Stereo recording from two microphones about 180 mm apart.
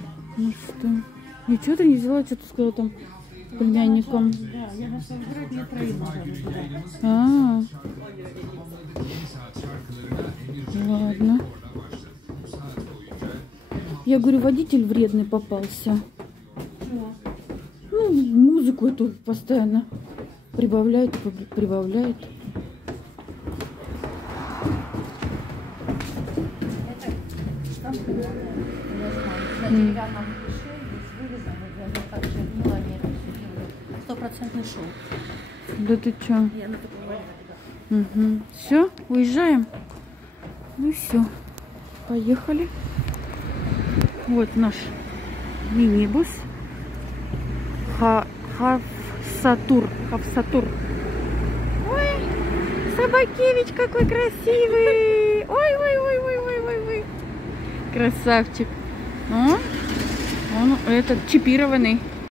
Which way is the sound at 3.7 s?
25° left (ahead or behind).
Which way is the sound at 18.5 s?
25° left (ahead or behind).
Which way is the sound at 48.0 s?
15° right (ahead or behind).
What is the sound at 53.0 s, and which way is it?
Speech, centre (ahead or behind).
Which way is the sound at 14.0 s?
25° left (ahead or behind).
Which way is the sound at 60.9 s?
Centre (ahead or behind).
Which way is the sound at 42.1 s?
25° right (ahead or behind).